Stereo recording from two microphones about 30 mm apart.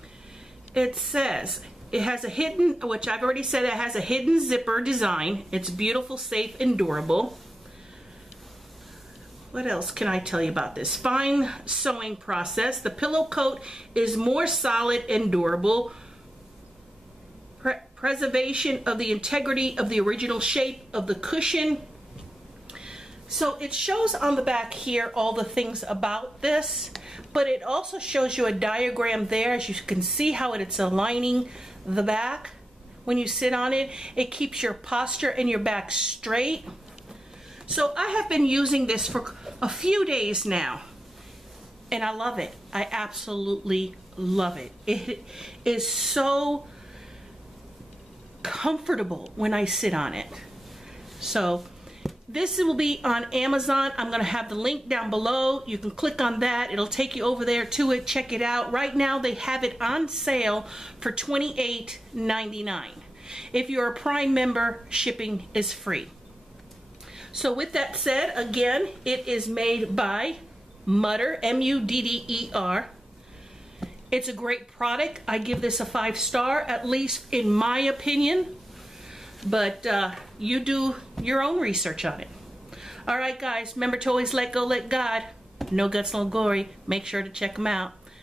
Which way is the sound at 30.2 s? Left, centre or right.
Right.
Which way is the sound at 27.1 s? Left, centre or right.
Centre.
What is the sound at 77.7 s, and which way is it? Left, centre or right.
A woman's voice, centre.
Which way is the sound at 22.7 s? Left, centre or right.
Right.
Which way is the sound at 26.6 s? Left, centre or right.
Centre.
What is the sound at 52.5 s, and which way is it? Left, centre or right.
A woman's voice, centre.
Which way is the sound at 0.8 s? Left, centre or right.
Right.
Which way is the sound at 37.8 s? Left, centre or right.
Right.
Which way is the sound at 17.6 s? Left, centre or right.
Right.